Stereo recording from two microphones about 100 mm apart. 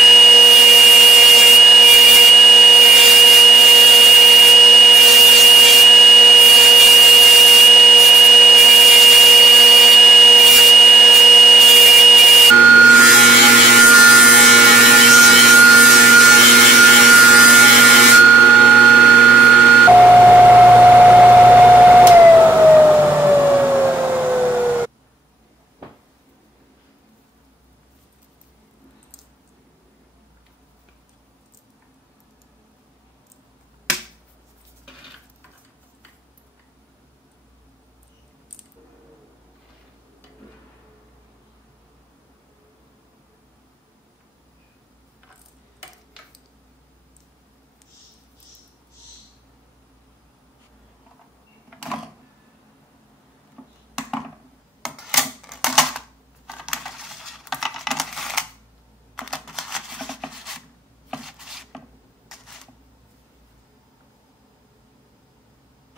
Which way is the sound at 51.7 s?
5° right (ahead or behind).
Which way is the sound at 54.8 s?
5° right (ahead or behind).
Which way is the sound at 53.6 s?
5° left (ahead or behind).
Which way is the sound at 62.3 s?
Centre (ahead or behind).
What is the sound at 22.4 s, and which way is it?
Siren, 15° right (ahead or behind).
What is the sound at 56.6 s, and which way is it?
Coin, centre (ahead or behind).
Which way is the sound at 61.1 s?
Centre (ahead or behind).